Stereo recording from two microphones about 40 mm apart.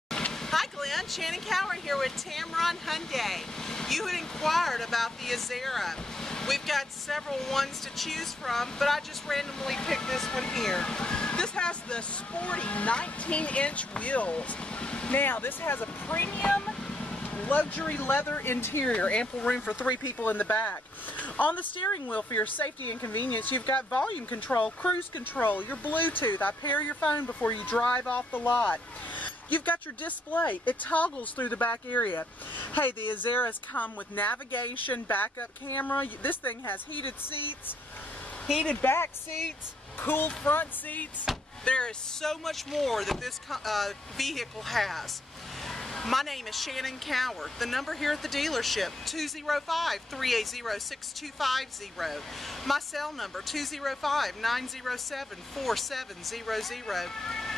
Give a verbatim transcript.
Hi Glenn, Shannon Cower here with Tameron Hyundai. You had inquired about the Azera. We've got several ones to choose from, but I just randomly picked this one here. This has the sporty nineteen inch wheels. Now this has a premium luxury leather interior, ample room for three people in the back. On the steering wheel, for your safety and convenience, you've got volume control, cruise control, your Bluetooth. I pair your phone before you drive off the lot. You've got your display. It toggles through the back area. Hey, the Azeras come with navigation, backup camera. This thing has heated seats, heated back seats, cooled front seats. There is so much more that this uh, vehicle has. My name is Shannon Cower. The number here at the dealership, two zero five, three eight zero, six two five zero. My cell number, two zero five, nine zero seven, four seven zero zero.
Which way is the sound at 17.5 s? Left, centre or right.
Left.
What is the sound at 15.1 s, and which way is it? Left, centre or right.
Speech, left.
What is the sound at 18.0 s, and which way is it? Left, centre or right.
Speech, left.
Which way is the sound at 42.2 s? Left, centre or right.
Centre.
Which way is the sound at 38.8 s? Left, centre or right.
Left.